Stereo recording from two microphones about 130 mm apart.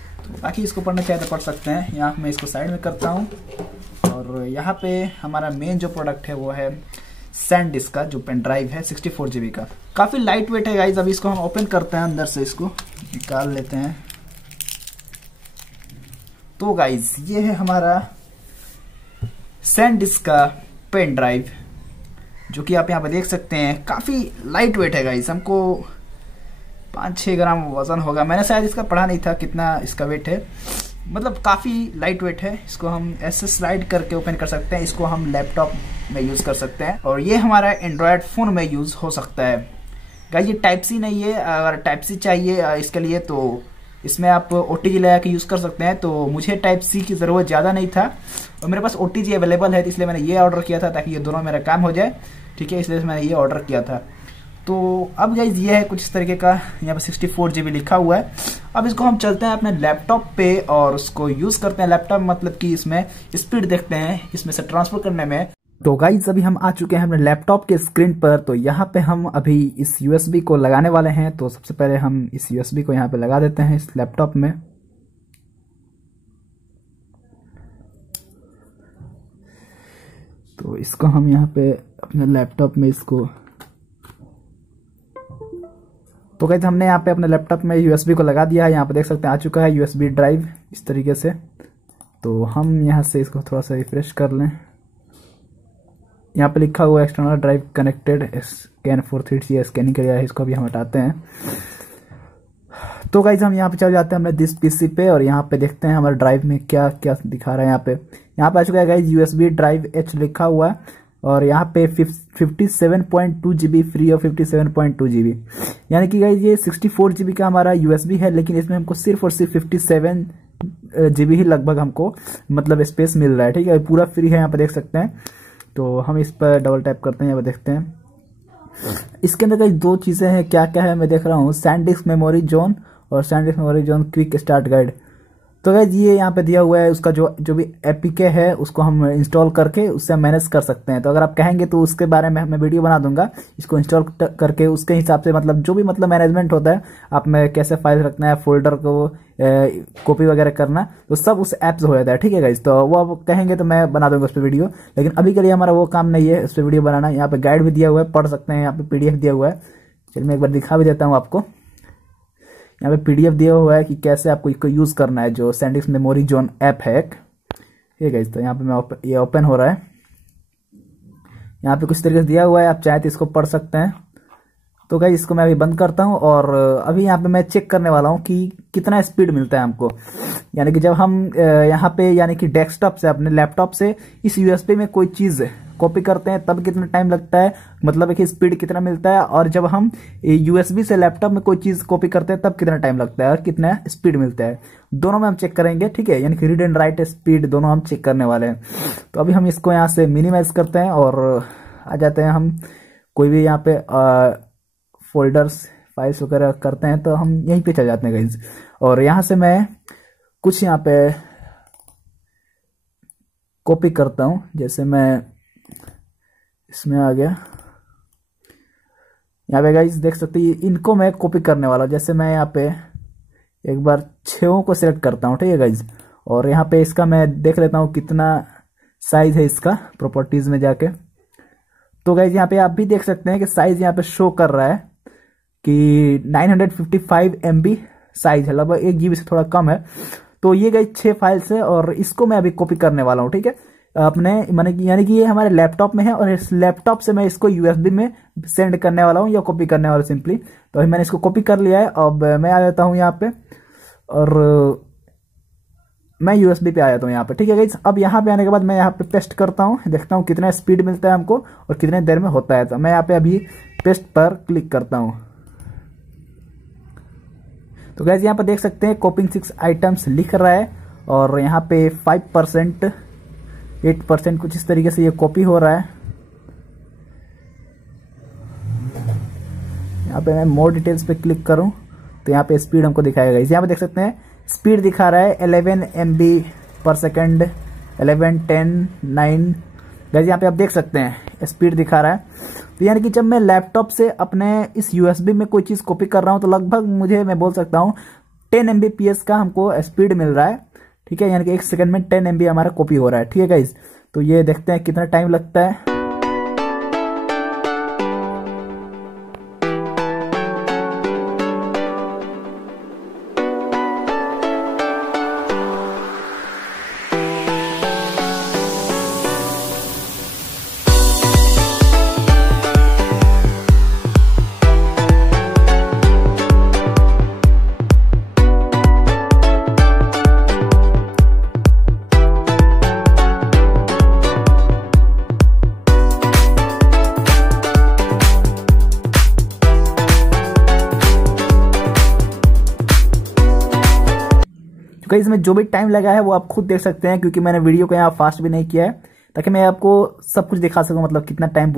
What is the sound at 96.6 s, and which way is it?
Speech, 15° left (ahead or behind).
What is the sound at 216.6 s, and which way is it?
Speech, 25° left (ahead or behind).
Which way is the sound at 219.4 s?
25° left (ahead or behind).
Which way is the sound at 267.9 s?
15° left (ahead or behind).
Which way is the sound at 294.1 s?
5° left (ahead or behind).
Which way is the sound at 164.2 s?
25° left (ahead or behind).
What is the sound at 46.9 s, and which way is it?
Speech, 10° left (ahead or behind).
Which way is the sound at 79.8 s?
Centre (ahead or behind).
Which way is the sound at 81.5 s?
65° right (ahead or behind).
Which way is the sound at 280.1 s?
25° left (ahead or behind).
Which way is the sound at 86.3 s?
10° left (ahead or behind).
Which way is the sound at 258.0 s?
20° left (ahead or behind).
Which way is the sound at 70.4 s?
5° left (ahead or behind).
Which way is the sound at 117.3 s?
15° left (ahead or behind).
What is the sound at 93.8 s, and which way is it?
Speech, 20° left (ahead or behind).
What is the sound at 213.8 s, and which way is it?
Speech, 25° left (ahead or behind).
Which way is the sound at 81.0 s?
25° right (ahead or behind).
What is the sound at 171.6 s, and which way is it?
Speech, 20° left (ahead or behind).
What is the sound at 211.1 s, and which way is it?
Sigh, 30° left (ahead or behind).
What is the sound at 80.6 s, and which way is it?
Speech, 15° right (ahead or behind).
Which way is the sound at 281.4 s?
25° left (ahead or behind).